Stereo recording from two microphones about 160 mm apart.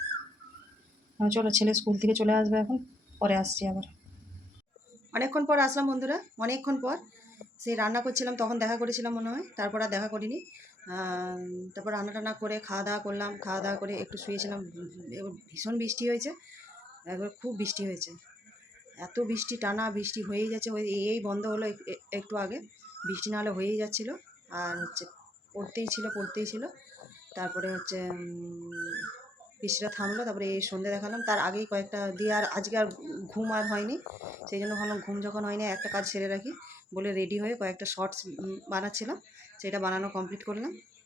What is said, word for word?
চলো, ছেলে স্কুল থেকে চলে আসবে এখন, পরে আসছি আবার। অনেকক্ষণ পর আসলাম বন্ধুরা, অনেকক্ষণ পর। সেই রান্না করছিলাম তখন দেখা করেছিলাম মনে হয়, তারপর আর দেখা করিনি। তারপর রান্না টান্না করে খাওয়া দাওয়া করলাম, খাওয়া দাওয়া করে একটু শুয়েছিলাম। এবার ভীষণ বৃষ্টি হয়েছে, একবার খুব বৃষ্টি হয়েছে, এত বৃষ্টি, টানা বৃষ্টি হয়েই যাচ্ছে। ওই এই বন্ধ হলো একটু আগে, বৃষ্টি না হলে হয়েই যাচ্ছিলো। আর হচ্ছে পড়তেই ছিল পড়তেই ছিল তারপরে হচ্ছে বৃষ্টিটা থামলো, তারপরে এই সন্ধ্যে দেখালাম। তার আগেই কয়েকটা দিয়ে আর আজকে আর ঘুম আর হয়নি, সেই জন্য ভাবলাম ঘুম যখন হয়নি একটা কাজ সেরে রাখি বলে রেডি হয়ে কয়েকটা শর্টস বানাচ্ছিলাম, সেটা বানানো কমপ্লিট করলাম।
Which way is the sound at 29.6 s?
15° right (ahead or behind).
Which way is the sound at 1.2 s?
15° right (ahead or behind).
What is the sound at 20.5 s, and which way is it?
Speech, 15° right (ahead or behind).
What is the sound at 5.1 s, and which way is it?
Speech, 15° right (ahead or behind).